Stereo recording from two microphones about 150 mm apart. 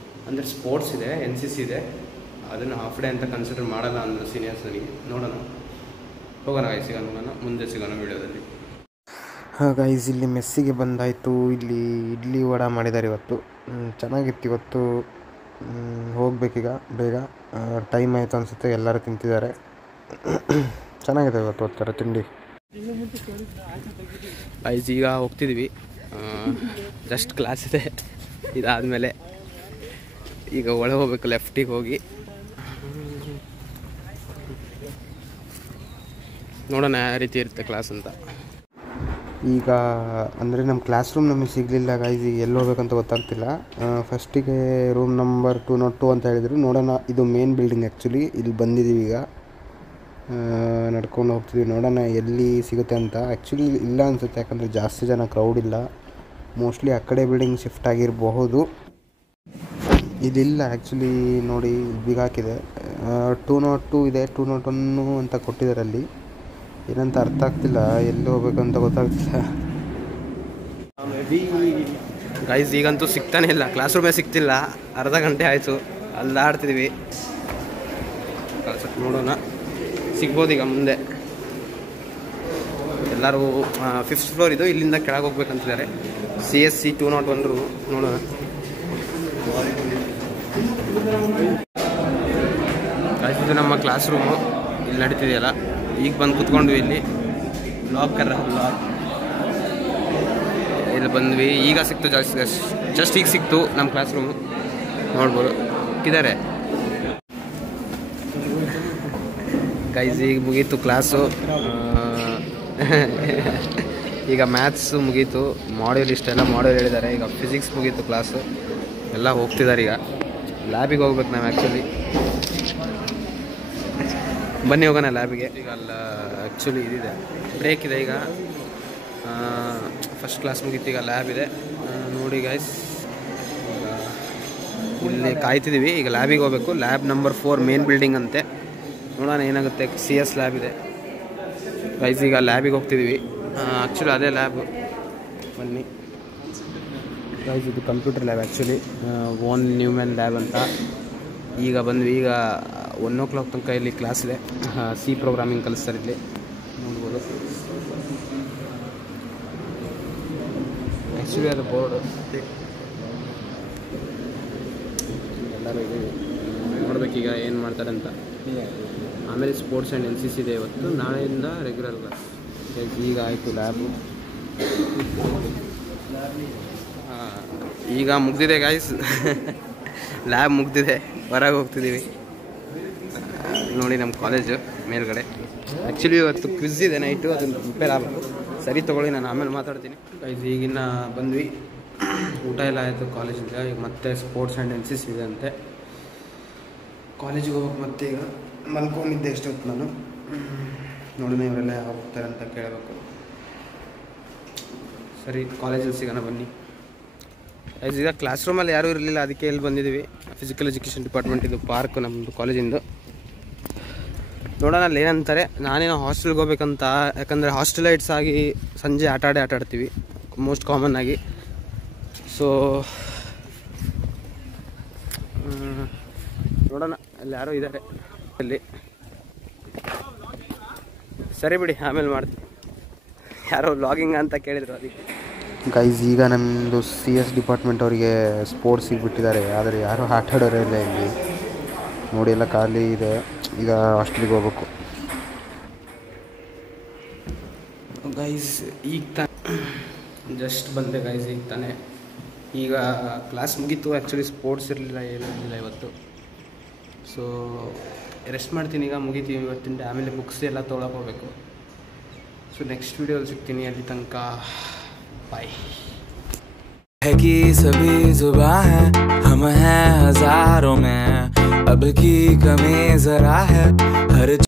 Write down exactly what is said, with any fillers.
ಅಂದರೆ ಸ್ಪೋರ್ಟ್ಸ್ ಇದೆ, N C C ಇದೆ, ಅದನ್ನು ಹಾಫ್ ಡೇ ಅಂತ ಕನ್ಸಿಡರ್ ಮಾಡಲ್ಲ ಅಂದರೆ ಸೀನಿಯರ್ಸ್ ನನಗೆ. ನೋಡೋಣ, ಹೋಗೋಣ ಗೈಸ್, ಸಿಗೋಣ, ನೋಡೋಣ ಮುಂದೆ ಸಿಗೋಣ ವೀಡಿಯೋದಲ್ಲಿ. ಹಾಂ ಗೈಸ್, ಇಲ್ಲಿ ಮೆಸ್ಸಿಗೆ ಬಂದಾಯಿತು. ಇಲ್ಲಿ ಇಡ್ಲಿ ವಡ ಮಾಡಿದ್ದಾರೆ ಇವತ್ತು, ಚೆನ್ನಾಗಿತ್ತು ಇವತ್ತು. ಹೋಗ್ಬೇಕೀಗ ಬೇಗ, ಟೈಮ್ ಆಯಿತು ಅನಿಸುತ್ತೆ, ಎಲ್ಲರೂ ತಿಂತಿದ್ದಾರೆ. ಚೆನ್ನಾಗಿದೆ ಇವತ್ತು ಹೋಗ್ತಾರೆ ತಿಂಡಿ. ಗೈಸ್ ಈಗ ಹೋಗ್ತಿದ್ವಿ, ಜಸ್ಟ್ ಕ್ಲಾಸ್ ಇದೆ, ಇದಾದಮೇಲೆ ಈಗ ಒಳಗೆ ಹೋಗ್ಬೇಕು, ಲೆಫ್ಟಿಗೆ ಹೋಗಿ ನೋಡೋಣ ಯಾವ ರೀತಿ ಇರುತ್ತೆ ಕ್ಲಾಸ್ ಅಂತ. ಈಗ ಅಂದರೆ ನಮ್ಮ ಕ್ಲಾಸ್ ರೂಮ್ ನಮಗೆ ಸಿಗಲಿಲ್ಲ ಗೈಸ್, ಈಗ ಎಲ್ಲಿ ಹೋಗ್ಬೇಕಂತ ಗೊತ್ತಾಗ್ತಿಲ್ಲ. ಫಸ್ಟಿಗೆ room number two not to ಅಂತ ಹೇಳಿದರು. ನೋಡೋಣ, ಇದು ಮೇನ್ ಬಿಲ್ಡಿಂಗ್ ಆ್ಯಕ್ಚುಲಿ. ಇಲ್ಲಿ ಬಂದಿದ್ದೀವಿ ಈಗ, ನಡ್ಕೊಂಡು ಹೋಗ್ತಿದ್ವಿ. ನೋಡೋಣ ಎಲ್ಲಿ ಸಿಗುತ್ತೆ ಅಂತ. ಆ್ಯಕ್ಚುಲಿ ಇಲ್ಲ ಅನಿಸುತ್ತೆ, ಯಾಕಂದರೆ ಜಾಸ್ತಿ ಜನ ಕ್ರೌಡ್ ಇಲ್ಲ. ಮೋಸ್ಟ್ಲಿ ಆ ಕಡೆ ಬಿಲ್ಡಿಂಗ್ ಶಿಫ್ಟ್ ಆಗಿರಬಹುದು. ಇದಿಲ್ಲ ಆ್ಯಕ್ಚುಲಿ, ನೋಡಿ ಬಿಗಾಕಿದೆ. ಟೂ ನಾಟ್ ಟು ಇದೆ, ಟೂ ನಾಟ್ ಒನ್ನು ಅಂತ ಕೊಟ್ಟಿದ್ದಾರೆ. ಅಲ್ಲಿ ಏನಂತ ಅರ್ಥ ಆಗ್ತಿಲ್ಲ, ಎಲ್ಲಿ ಹೋಗ್ಬೇಕಂತ ಗೊತ್ತಾಗ್ತಿಲ್ಲ ಗೈಸ್. ಈಗಂತೂ ಸಿಗ್ತಾನೆ ಇಲ್ಲ, ಕ್ಲಾಸ್ ರೂಮೇ ಸಿಗ್ತಿಲ್ಲ. ಅರ್ಧ ಗಂಟೆ ಆಯಿತು ಅಲ್ಲಾಡ್ತಿದ್ವಿ. ನೋಡೋಣ ಸಿಗ್ಬೋದು ಈಗ ಮುಂದೆ. ಎಲ್ಲರೂ ಫಿಫ್ತ್ ಫ್ಲೋರ್ ಇದು, ಇಲ್ಲಿಂದ ಕೆಳಗೆ ಹೋಗ್ಬೇಕಂತಿದ್ದಾರೆ. C S C two not one room. ನೋಡೋಣ ಇದು ನಮ್ಮ ಕ್ಲಾಸ್ ರೂಮು, ಇಲ್ಲಿ ನಡೀತಿದೆಯಲ್ಲ. ಈಗ ಬಂದು ಕೂತ್ಕೊಂಡ್ವಿ ಇಲ್ಲಿ, ಬ್ಲಾಗ್ ಕರ್ರ ಬ್ಲಾಗ್ ಇಲ್ಲಿ ಬಂದ್ವಿ. ಈಗ ಸಿಕ್ತು, ಜಾಸ್ತಿ ಜಸ್ಟ್ ಈಗ ಸಿಕ್ತು ನಮ್ಮ ಕ್ಲಾಸ್ ರೂಮು. ನೋಡ್ಬೋದು ಇದ್ದಾರೆ ಗೈಸ್. ಈಗ ಮುಗೀತು ಕ್ಲಾಸು, ಈಗ ಮ್ಯಾಥ್ಸು ಮುಗೀತು. ಮಾಡ್ಯೂಲ್ ಇಷ್ಟೆಲ್ಲ ಮಾಡ್ಯೂಲ್ ಹೇಳಿದ್ದಾರೆ. ಈಗ ಫಿಸಿಕ್ಸ್ ಮುಗೀತು ಕ್ಲಾಸು, ಎಲ್ಲ ಹೋಗ್ತಿದ್ದಾರೆ. ಈಗ ಲ್ಯಾಬಿಗೆ ಹೋಗ್ಬೇಕು ನಾವು ಆ್ಯಕ್ಚುಲಿ. ಬನ್ನಿ ಹೋಗೋಣ ಲ್ಯಾಬಿಗೆ. ಈಗ ಅಲ್ಲ ಆ್ಯಕ್ಚುಲಿ ಇದಿದೆ, ಬ್ರೇಕ್ ಇದೆ. ಈಗ ಫಸ್ಟ್ ಕ್ಲಾಸ್ ಮುಗೀತು, ಈಗ ಲ್ಯಾಬ್ ಇದೆ. ನೋಡಿ ಗೈಸ್, ಇಲ್ಲಿ ಕಾಯ್ತಿದ್ದೀವಿ. ಈಗ ಲ್ಯಾಬಿಗೆ ಹೋಗ್ಬೇಕು. Lab number four main building ಅಂತೆ. ನೋಡೋಣ ಏನಾಗುತ್ತೆ. ಸಿ ಎಸ್ ಲ್ಯಾಬ್ ಇದೆ ಗೈಸ್. ಈಗ ಲ್ಯಾಬಿಗೆ ಹೋಗ್ತಿದ್ದೀವಿ. ಆ್ಯಕ್ಚುಲಿ ಅದೇ ಲ್ಯಾಬ್. ಬನ್ನಿ ಗೈಸ್, ಇದು computer lab actually, own Neumann lab ಅಂತ. ಈಗ ಬಂದ್ವಿ. ಈಗ ಒನ್ ಓ ಕ್ಲಾಕ್ ತನಕ ಇಲ್ಲಿ ಕ್ಲಾಸ್ ಇದೆ. ಸಿ ಪ್ರೋಗ್ರಾಮಿಂಗ್ ಕಲಿಸ್ತಾರೆ ಇಲ್ಲಿ, ನೋಡ್ಬೋದು. ಆ್ಯಕ್ಚುಲಿ ಅದು ಬೋರ್ಡು, ಎಲ್ಲರೂ ಇದ್ದೀವಿ. ನೋಡ್ಬೇಕೀಗ ಏನು ಮಾಡ್ತಾರೆ ಅಂತ. ಆಮೇಲೆ sports and N C C ಇದೆ ಇವತ್ತು, ನಾಳೆಯಿಂದ ರೆಗ್ಯುಲರ್ ಕ್ಲಾಸ್. ಈಗ ಆಯಿತು ಲ್ಯಾಬು, ಈಗ ಮುಗ್ದಿದೆ ಗಾಯ್ಸ್. ಲ್ಯಾಬ್ ಮುಗ್ದಿದೆ, ಹೊರಗೆ ಹೋಗ್ತಿದ್ದೀವಿ. ನೋಡಿ ನಮ್ಮ ಕಾಲೇಜು ಮೇಲ್ಗಡೆ. ಆ್ಯಕ್ಚುಲಿ ಇವತ್ತು ಕ್ವಿಜ್ ಇದೆ ನೈಟು, ಅದನ್ನು ಪ್ರಿಪೇರ್ ಆಗಬೇಕು. ಸರಿ ತೊಗೊಳ್ಳಿ, ನಾನು ಆಮೇಲೆ ಮಾತಾಡ್ತೀನಿ ಗೈಸ್. ಈಗಿನ ಬಂದ್ವಿ, ಊಟ ಎಲ್ಲ ಆಯಿತು ಕಾಲೇಜಿಂದ. ಈಗ ಮತ್ತೆ sports and N C C ಇದೆ ಅಂತೆ. ಕಾಲೇಜಿಗೆ ಹೋಗ್ಬೇಕು ಮತ್ತೆ. ಈಗ ಮಲ್ಕೊಂಡಿದ್ದೆ ಎಷ್ಟೊತ್ತು ನಾನು. ನೋಡೋಣ ಇವರೆಲ್ಲ ಹೋಗ್ತಾರೆ ಅಂತ ಕೇಳಬೇಕು. ಸರಿ, ಕಾಲೇಜಲ್ಲಿ ಸಿಗೋಣ ಬನ್ನಿ. ಈಗ ಕ್ಲಾಸ್ ರೂಮಲ್ಲಿ ಯಾರೂ ಇರಲಿಲ್ಲ, ಅದಕ್ಕೆ ಎಲ್ಲಿ ಬಂದಿದ್ದೀವಿ. ಫಿಸಿಕಲ್ ಎಜುಕೇಷನ್ ಡಿಪಾರ್ಟ್ಮೆಂಟ್ ಇದು ಪಾರ್ಕ್ ನಮ್ಮದು ಕಾಲೇಜಿಂದು. ನೋಡೋಣ ಅಲ್ಲಿ ಏನಂತಾರೆ. ನಾನೇನೋ ಹಾಸ್ಟೆಲ್ಗೆ ಹೋಗ್ಬೇಕಂತ, ಯಾಕಂದರೆ ಹಾಸ್ಟೆಲೈಟ್ಸ್ ಆಗಿ ಸಂಜೆ ಆಟ ಆಡೇ ಆಟ ಆಡ್ತೀವಿ ಮೋಸ್ಟ್ ಕಾಮನ್ ಆಗಿ. ಸೊ ನೋಡೋಣ, ಅಲ್ಲಿ ಯಾರೋ ಇದ್ದಾರೆ ಅಲ್ಲಿ. ಸರಿ ಬಿಡಿ, ಆಮೇಲೆ ಮಾಡ್ತೀನಿ. ಯಾರೋ ವ್ಲಾಗಿಂಗ್ ಅಂತ ಕೇಳಿದ್ರು ಅದಕ್ಕೆ ಗೈಸ್. ಈಗ ನಮ್ಮದು ಸಿ ಎಸ್ ಡಿಪಾರ್ಟ್ಮೆಂಟ್ ಅವರಿಗೆ ಸ್ಪೋರ್ಟ್ಸಿಗೆ ಬಿಟ್ಟಿದ್ದಾರೆ, ಆದರೆ ಯಾರೂ ಆಟ ಆಡೋರೇ ಇಲ್ಲ ಇಲ್ಲಿ. ನೋಡಿ ಎಲ್ಲ ಖಾಲಿ ಇದೆ. ಈಗ ಹಾಸ್ಟೆಲಿಗೆ ಹೋಗ್ಬೇಕು ಗೈಸ್. ಈಗ ತಾನೆ ಜಸ್ಟ್ ಬಂದೆ ಗೈಸ್, ಈಗ ತಾನೆ. ಈಗ ಕ್ಲಾಸ್ ಮುಗೀತು. ಆ್ಯಕ್ಚುಲಿ ಸ್ಪೋರ್ಟ್ಸ್ ಇರಲಿಲ್ಲ, ಏನೂ ಇರಲಿಲ್ಲ ಇವತ್ತು. ಸೊ ರೆಸ್ಟ್ ಮಾಡ್ತೀನಿ. ಈಗ ಮುಗೀತೀವಿ ಇವತ್ತಿನ. ಆಮೇಲೆ ಬುಕ್ಸ್ ಎಲ್ಲ ತೊಗೊಳಕ್ಕೆ ಹೋಗಬೇಕು. ಸೊ ನೆಕ್ಸ್ಟ್ ವೀಡಿಯೋಲ್ಲಿ ಸಿಗ್ತೀನಿ. ಅಲ್ಲಿ ತನಕ ಬಾಯ್. है कि सभी जुबां है, हम हैं हजारों में, अब की कमी जरा है हर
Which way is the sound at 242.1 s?
Centre (ahead or behind).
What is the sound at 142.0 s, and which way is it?
A man's voice, 10° left (ahead or behind).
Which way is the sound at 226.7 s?
15° left (ahead or behind).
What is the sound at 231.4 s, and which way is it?
Speech, 5° left (ahead or behind).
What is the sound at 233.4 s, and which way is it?
Speech, 15° left (ahead or behind).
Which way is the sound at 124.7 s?
Centre (ahead or behind).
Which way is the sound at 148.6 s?
15° left (ahead or behind).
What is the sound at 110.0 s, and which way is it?
Speech, 5° left (ahead or behind).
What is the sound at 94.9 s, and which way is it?
Speech, 5° left (ahead or behind).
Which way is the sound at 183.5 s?
5° right (ahead or behind).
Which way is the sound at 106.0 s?
10° left (ahead or behind).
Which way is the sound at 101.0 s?
5° left (ahead or behind).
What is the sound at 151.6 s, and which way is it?
A man's voice, 5° left (ahead or behind).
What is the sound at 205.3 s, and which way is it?
A man's voice, 5° left (ahead or behind).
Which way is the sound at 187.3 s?
25° left (ahead or behind).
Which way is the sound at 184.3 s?
Centre (ahead or behind).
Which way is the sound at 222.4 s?
10° left (ahead or behind).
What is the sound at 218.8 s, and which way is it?
Speech, 20° left (ahead or behind).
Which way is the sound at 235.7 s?
Centre (ahead or behind).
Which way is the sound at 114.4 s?
10° right (ahead or behind).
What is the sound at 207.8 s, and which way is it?
Speech, 5° left (ahead or behind).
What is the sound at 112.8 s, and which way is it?
Speech, 5° left (ahead or behind).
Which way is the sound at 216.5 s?
10° left (ahead or behind).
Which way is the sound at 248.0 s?
5° left (ahead or behind).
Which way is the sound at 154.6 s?
20° left (ahead or behind).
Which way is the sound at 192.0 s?
5° left (ahead or behind).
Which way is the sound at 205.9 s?
5° left (ahead or behind).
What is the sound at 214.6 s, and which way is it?
Speech, 15° left (ahead or behind).